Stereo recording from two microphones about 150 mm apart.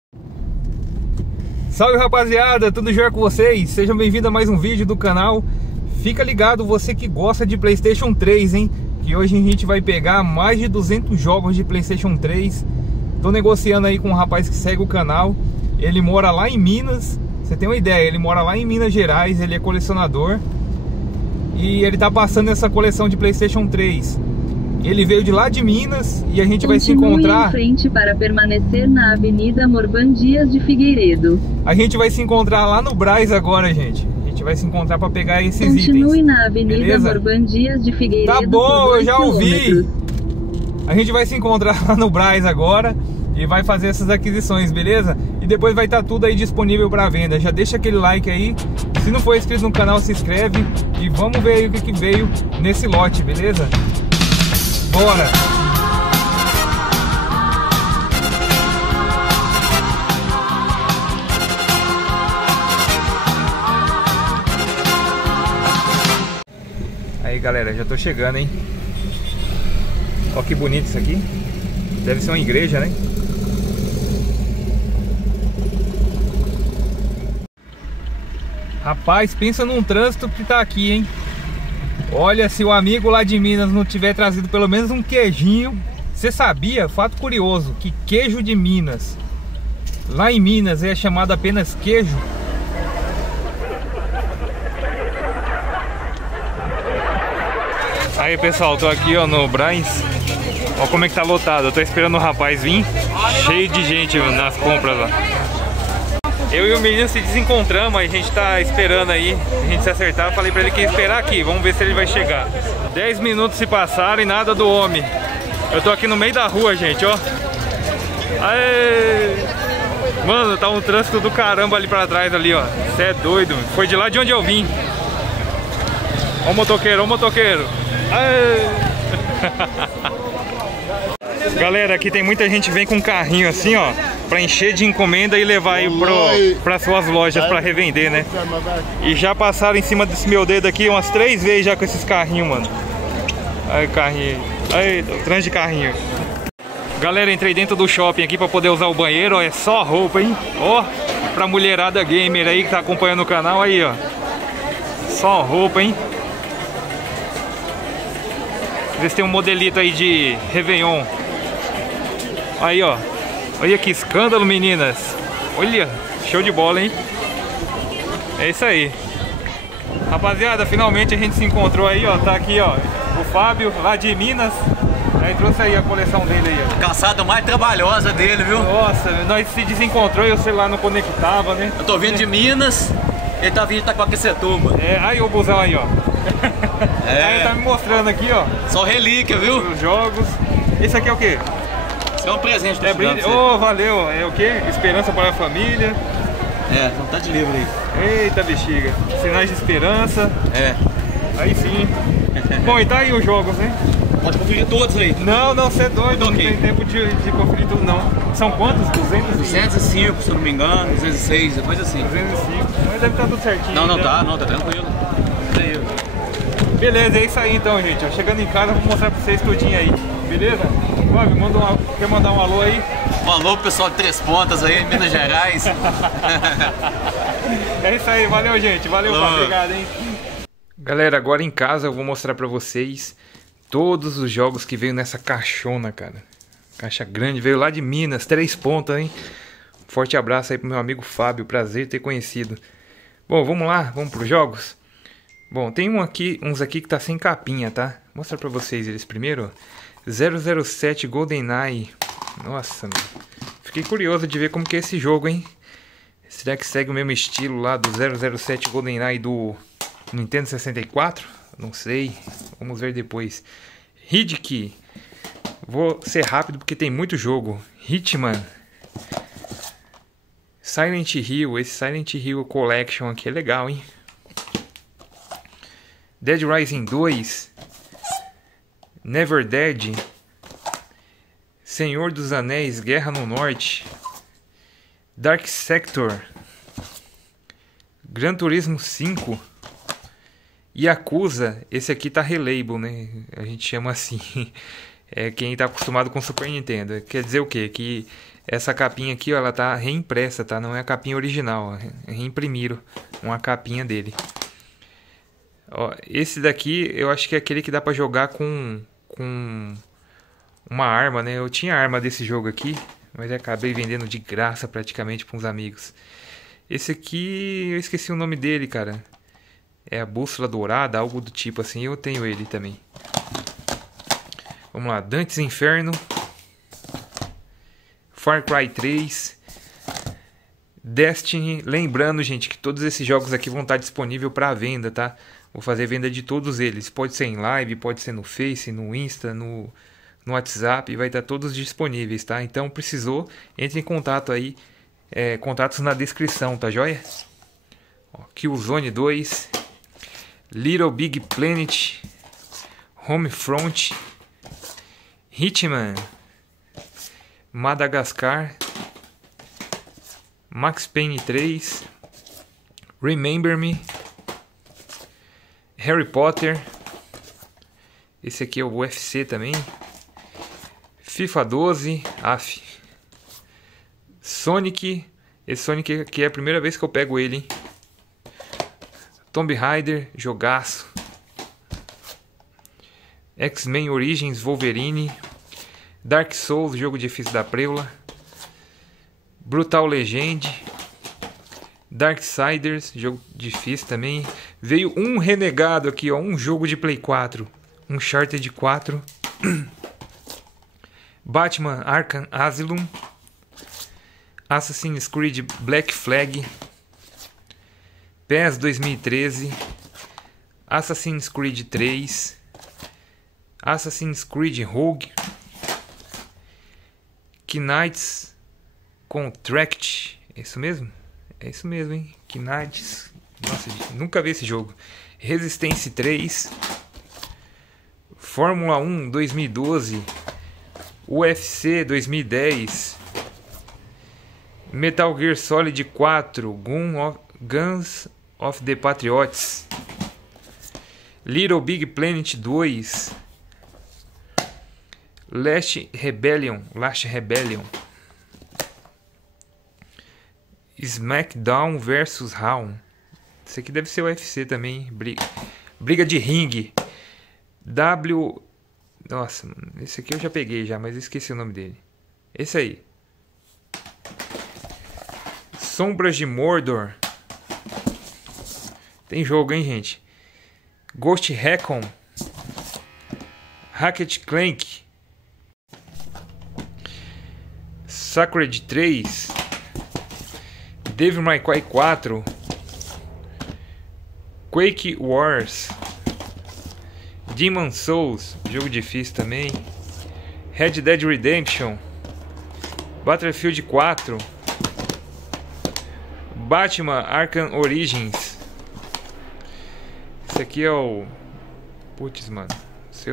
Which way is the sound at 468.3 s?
15° left (ahead or behind).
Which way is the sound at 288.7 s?
15° left (ahead or behind).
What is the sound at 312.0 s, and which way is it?
Speech, 20° left (ahead or behind).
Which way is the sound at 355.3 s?
Centre (ahead or behind).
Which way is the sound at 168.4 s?
Centre (ahead or behind).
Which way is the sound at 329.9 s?
Centre (ahead or behind).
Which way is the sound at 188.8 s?
30° left (ahead or behind).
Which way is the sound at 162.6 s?
Centre (ahead or behind).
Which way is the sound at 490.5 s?
5° right (ahead or behind).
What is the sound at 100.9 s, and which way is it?
Speech, centre (ahead or behind).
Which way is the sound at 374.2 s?
Centre (ahead or behind).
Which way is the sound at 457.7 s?
5° right (ahead or behind).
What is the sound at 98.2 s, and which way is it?
Speech, centre (ahead or behind).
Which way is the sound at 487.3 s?
5° right (ahead or behind).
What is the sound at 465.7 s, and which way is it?
Speech, 5° right (ahead or behind).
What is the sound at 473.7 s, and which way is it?
Speech, 5° right (ahead or behind).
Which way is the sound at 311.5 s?
Centre (ahead or behind).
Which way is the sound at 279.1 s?
Centre (ahead or behind).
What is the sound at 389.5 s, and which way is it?
Speech, 5° right (ahead or behind).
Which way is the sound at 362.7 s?
5° right (ahead or behind).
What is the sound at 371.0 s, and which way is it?
Speech, 5° right (ahead or behind).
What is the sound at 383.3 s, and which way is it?
Speech, 5° right (ahead or behind).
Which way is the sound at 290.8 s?
Centre (ahead or behind).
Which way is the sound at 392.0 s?
5° right (ahead or behind).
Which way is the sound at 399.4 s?
10° left (ahead or behind).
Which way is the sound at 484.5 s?
5° right (ahead or behind).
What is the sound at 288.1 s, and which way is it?
Speech, centre (ahead or behind).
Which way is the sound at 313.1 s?
5° left (ahead or behind).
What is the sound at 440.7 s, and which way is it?
Speech, 5° right (ahead or behind).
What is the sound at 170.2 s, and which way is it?
Speech, centre (ahead or behind).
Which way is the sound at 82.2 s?
5° left (ahead or behind).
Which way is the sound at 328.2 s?
5° right (ahead or behind).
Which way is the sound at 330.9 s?
Centre (ahead or behind).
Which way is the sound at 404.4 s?
Centre (ahead or behind).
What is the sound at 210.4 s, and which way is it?
Speech, 45° left (ahead or behind).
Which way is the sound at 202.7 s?
15° right (ahead or behind).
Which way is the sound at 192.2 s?
40° left (ahead or behind).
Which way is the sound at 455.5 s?
10° right (ahead or behind).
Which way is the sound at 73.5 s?
90° left.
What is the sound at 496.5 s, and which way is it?
Speech, 5° right (ahead or behind).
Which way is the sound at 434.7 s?
5° right (ahead or behind).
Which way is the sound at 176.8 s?
15° left (ahead or behind).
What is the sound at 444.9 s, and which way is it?
Speech, 5° right (ahead or behind).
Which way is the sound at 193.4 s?
20° right (ahead or behind).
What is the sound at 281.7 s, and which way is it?
Speech, 5° right (ahead or behind).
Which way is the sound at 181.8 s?
30° left (ahead or behind).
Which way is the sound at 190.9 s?
20° right (ahead or behind).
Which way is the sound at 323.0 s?
10° right (ahead or behind).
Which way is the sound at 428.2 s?
5° right (ahead or behind).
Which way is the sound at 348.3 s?
Centre (ahead or behind).